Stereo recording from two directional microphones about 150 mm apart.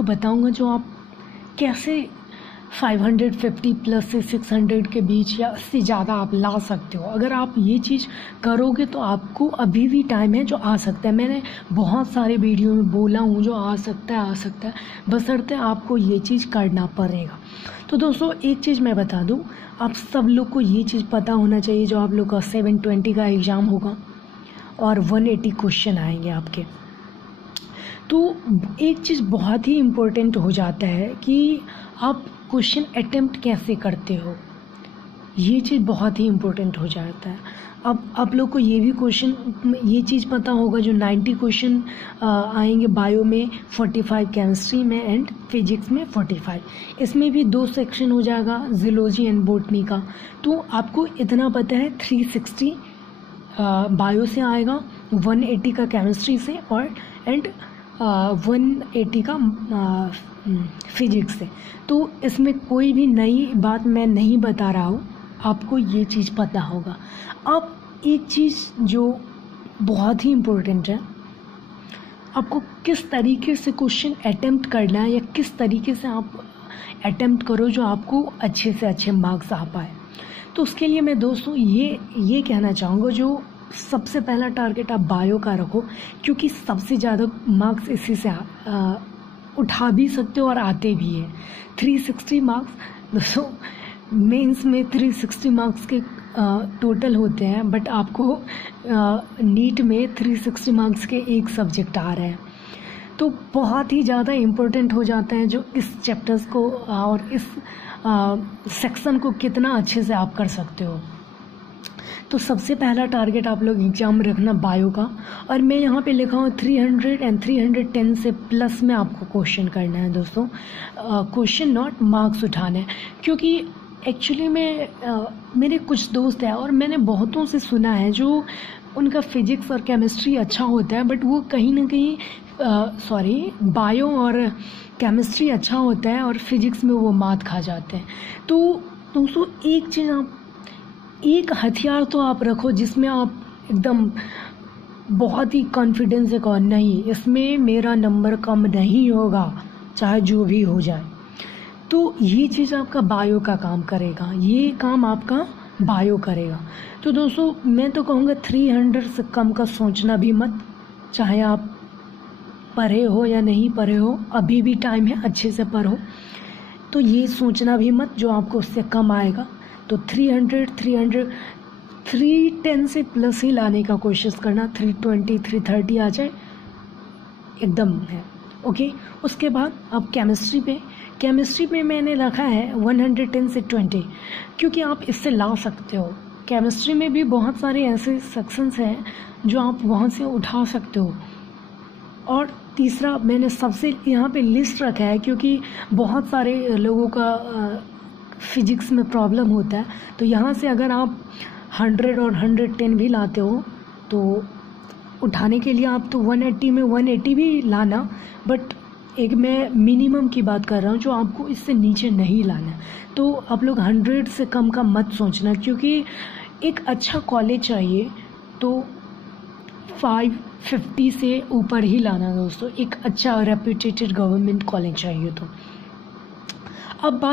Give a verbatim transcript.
बताऊंगा जो आप कैसे फाइव हंड्रेड फिफ्टी प्लस से सिक्स हंड्रेड के बीच या इससे ज़्यादा आप ला सकते हो। अगर आप ये चीज़ करोगे तो आपको अभी भी टाइम है जो आ सकता है। मैंने बहुत सारे वीडियो में बोला हूँ जो आ सकता है आ सकता है, बशर्ते आपको ये चीज़ करना पड़ेगा। तो दोस्तों एक चीज़ मैं बता दूँ, आप सब लोग को ये चीज़ पता होना चाहिए, जो आप लोग का सेवन ट्वेंटी का एग्ज़ाम होगा और वन एटी क्वेश्चन आएंगे आपके, तो एक चीज़ बहुत ही इम्पोर्टेंट हो जाता है कि आप क्वेश्चन अटेम्प्ट कैसे करते हो, ये चीज़ बहुत ही इम्पोर्टेंट हो जाता है। अब आप लोग को ये भी क्वेश्चन ये चीज़ पता होगा, जो नाइन्टी क्वेश्चन आएंगे बायो में, फोर्टी फाइव केमिस्ट्री में एंड फिजिक्स में फोर्टी फाइव, इसमें भी दो सेक्शन हो जाएगा जूलॉजी एंड बॉटनी का। तो आपको इतना पता है थ्री सिक्सटी बायो से आएगा, वन एटी का केमिस्ट्री से और एंड वन एटी का फिजिक्स से। तो इसमें कोई भी नई बात मैं नहीं बता रहा हूँ, आपको ये चीज़ पता होगा। अब एक चीज़ जो बहुत ही इम्पोर्टेंट है, आपको किस तरीके से क्वेश्चन अटेम्प्ट करना है या किस तरीके से आप अटेम्प्ट करो जो आपको अच्छे से अच्छे मार्क्स आ पाए। तो उसके लिए मैं दोस्तों ये ये कहना चाहूँगा, जो सबसे पहला टारगेट आप बायो का रखो, क्योंकि सबसे ज़्यादा मार्क्स इसी से आ, उठा भी सकते हो और आते भी हैं। थ्री सिक्सटी मार्क्स दोस्तों, मेंस में थ्री सिक्सटी मार्क्स के आ, टोटल होते हैं, बट आपको आ, नीट में थ्री सिक्सटी मार्क्स के एक सब्जेक्ट आ रहे हैं। तो बहुत ही ज़्यादा इम्पोर्टेंट हो जाता है जो इस चैप्टर्स को और इस आ, सेक्शन को कितना अच्छे से आप कर सकते हो। तो सबसे पहला टारगेट आप लोग एग्ज़ाम में रखना बायो का, और मैं यहाँ पे लिखा हूँ three hundred and three hundred ten से प्लस में आपको क्वेश्चन करना है दोस्तों, क्वेश्चन नॉट मार्क्स उठाने हैं। क्योंकि एक्चुअली में आ, मेरे कुछ दोस्त हैं और मैंने बहुतों से सुना है जो उनका फिजिक्स और केमिस्ट्री अच्छा होता है, बट वो कहीं ना कहीं सॉरी बायो और केमिस्ट्री अच्छा होता है और फिजिक्स में वो मात खा जाते हैं। तो दोस्तों एक चीज़ आप एक हथियार तो आप रखो जिसमें आप एकदम बहुत ही कॉन्फिडेंस से कहो नहीं इसमें मेरा नंबर कम नहीं होगा चाहे जो भी हो जाए। तो ये चीज़ आपका बायो का काम करेगा, ये काम आपका बायो करेगा। तो दोस्तों मैं तो कहूँगा थ्री हंड्रेड से कम का सोचना भी मत, चाहे आप पढ़े हो या नहीं पढ़े हो, अभी भी टाइम है, अच्छे से पढ़ो। तो ये सोचना भी मत जो आपको उससे कम आएगा। तो three hundred three hundred three ten से प्लस ही लाने का कोशिश करना, थ्री ट्वेंटी थ्री थर्टी आ जाए एकदम है ओके। उसके बाद अब केमिस्ट्री पे केमिस्ट्री पे मैंने रखा है वन हंड्रेड टेन से ट्वेंटी, क्योंकि आप इससे ला सकते हो। केमिस्ट्री में भी बहुत सारे ऐसे सेक्शंस हैं जो आप वहाँ से उठा सकते हो। और तीसरा मैंने सबसे यहाँ पे लिस्ट रखा है, क्योंकि बहुत सारे लोगों का फिजिक्स में प्रॉब्लम होता है, तो यहाँ से अगर आप हंड्रेड और हंड्रेड टेन भी लाते हो तो उठाने के लिए आप तो वन एट्टी में वन एट्टी भी लाना, बट एक मैं मिनिमम की बात कर रहा हूँ जो आपको इससे नीचे नहीं लाना। तो आप लोग हंड्रेड से कम का मत सोचना, क्योंकि एक अच्छा कॉलेज चाहिए तो फाइव फिफ्टी से ऊपर ही लाना दोस्तों, एक अच्छा रेप्यूटेटेड गवर्नमेंट कॉलेज चाहिए। तो अब बात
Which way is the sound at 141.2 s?
10° left (ahead or behind).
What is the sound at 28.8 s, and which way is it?
A man's voice, 10° left (ahead or behind).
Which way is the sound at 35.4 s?
10° left (ahead or behind).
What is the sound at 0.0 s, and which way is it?
A woman's voice, 10° left (ahead or behind).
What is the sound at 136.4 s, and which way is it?
A woman's voice, 10° left (ahead or behind).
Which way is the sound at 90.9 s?
10° left (ahead or behind).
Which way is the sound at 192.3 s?
15° left (ahead or behind).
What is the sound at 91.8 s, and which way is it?
A woman's voice, 10° left (ahead or behind).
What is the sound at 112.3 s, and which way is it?
A woman's voice, 15° left (ahead or behind).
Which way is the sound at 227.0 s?
10° left (ahead or behind).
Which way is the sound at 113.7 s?
15° left (ahead or behind).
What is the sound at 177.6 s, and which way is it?
A woman's voice, 20° left (ahead or behind).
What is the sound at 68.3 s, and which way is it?
A woman's voice, 15° left (ahead or behind).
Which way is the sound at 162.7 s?
10° left (ahead or behind).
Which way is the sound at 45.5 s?
15° left (ahead or behind).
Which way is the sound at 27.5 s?
15° left (ahead or behind).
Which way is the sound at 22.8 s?
15° left (ahead or behind).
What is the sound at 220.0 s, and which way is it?
A woman's voice, 10° left (ahead or behind).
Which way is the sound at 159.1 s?
15° left (ahead or behind).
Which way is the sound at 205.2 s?
20° left (ahead or behind).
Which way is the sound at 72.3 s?
10° left (ahead or behind).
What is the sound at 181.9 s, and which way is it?
A woman's voice, 15° left (ahead or behind).